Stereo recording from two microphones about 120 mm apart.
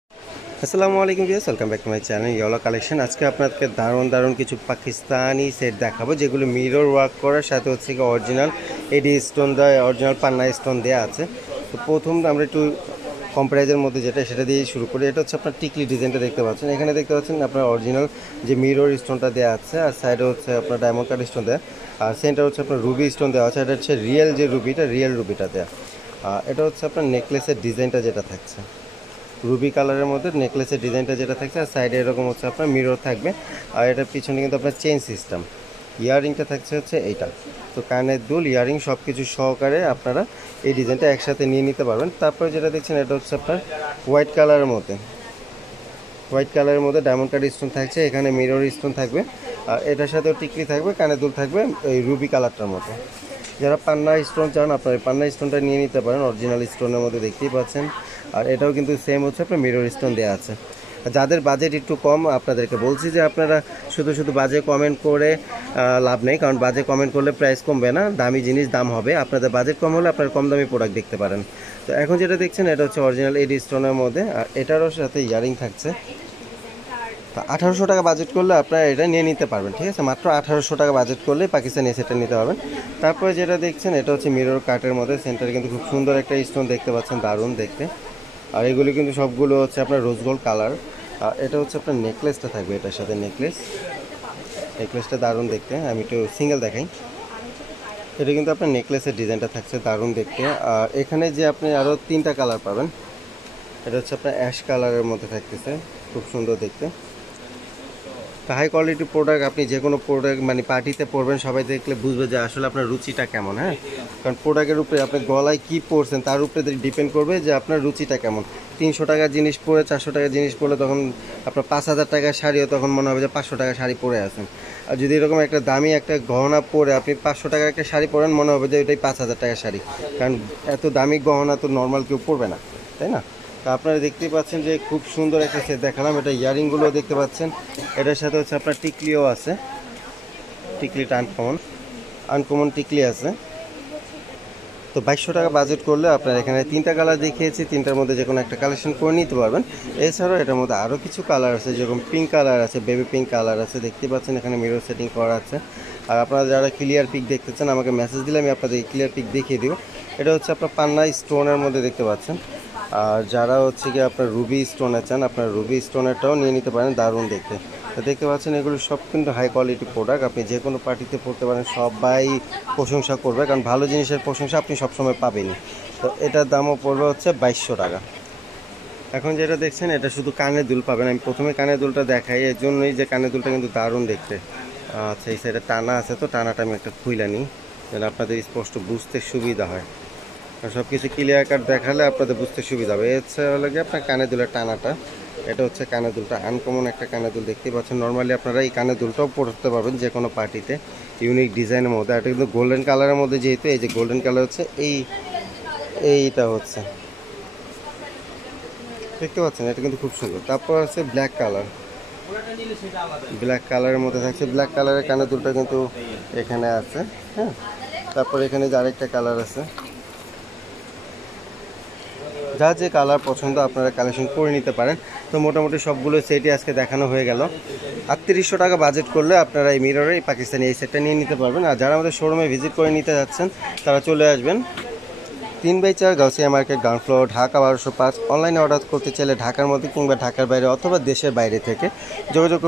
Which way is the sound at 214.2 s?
30° right (ahead or behind).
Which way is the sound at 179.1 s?
15° right (ahead or behind).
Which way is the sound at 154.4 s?
20° right (ahead or behind).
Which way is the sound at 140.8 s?
10° right (ahead or behind).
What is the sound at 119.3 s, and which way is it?
A man's voice, 15° right (ahead or behind).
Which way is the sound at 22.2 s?
10° right (ahead or behind).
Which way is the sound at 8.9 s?
25° right (ahead or behind).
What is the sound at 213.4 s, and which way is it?
Speech, 10° right (ahead or behind).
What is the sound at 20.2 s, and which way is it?
Speech, 5° right (ahead or behind).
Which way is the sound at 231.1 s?
35° right (ahead or behind).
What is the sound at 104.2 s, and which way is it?
Speech, 5° right (ahead or behind).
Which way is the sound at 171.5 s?
30° right (ahead or behind).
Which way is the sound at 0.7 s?
5° right (ahead or behind).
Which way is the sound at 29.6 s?
Centre (ahead or behind).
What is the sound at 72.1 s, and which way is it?
Speech, 15° right (ahead or behind).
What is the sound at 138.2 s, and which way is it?
Speech, 20° right (ahead or behind).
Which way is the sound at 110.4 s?
10° right (ahead or behind).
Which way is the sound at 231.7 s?
20° right (ahead or behind).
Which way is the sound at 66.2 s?
15° right (ahead or behind).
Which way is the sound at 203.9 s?
5° right (ahead or behind).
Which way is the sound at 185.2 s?
20° right (ahead or behind).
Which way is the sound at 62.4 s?
20° right (ahead or behind).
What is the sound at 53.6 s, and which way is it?
Speech, 5° right (ahead or behind).